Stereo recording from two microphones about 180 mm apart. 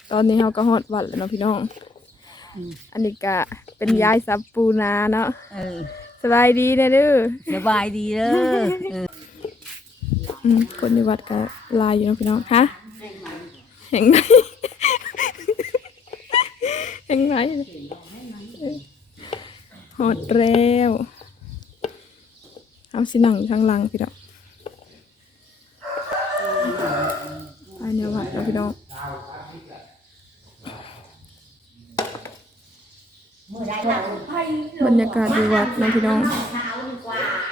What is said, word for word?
ตอนนี้เราก็ฮอดวัดแล้วเนาะพี่น้องอันนี้ก็เป็นยายซับปูนาเนาะสบายดีนะเด้อสบายดีเด้ออืมคนในวัดก็ลายอยู่เนาะพี่น้องฮะเห็นไหมเห็นไหมฮอดแล้วเอาสิหนังข้างหลังพี่น้องไปในวัดเนาะพี่น้องบรรยากาศดีวัดนะพี่น้อง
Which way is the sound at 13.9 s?
40° left (ahead or behind).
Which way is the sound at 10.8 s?
35° left (ahead or behind).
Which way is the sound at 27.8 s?
20° left (ahead or behind).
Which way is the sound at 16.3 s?
35° left (ahead or behind).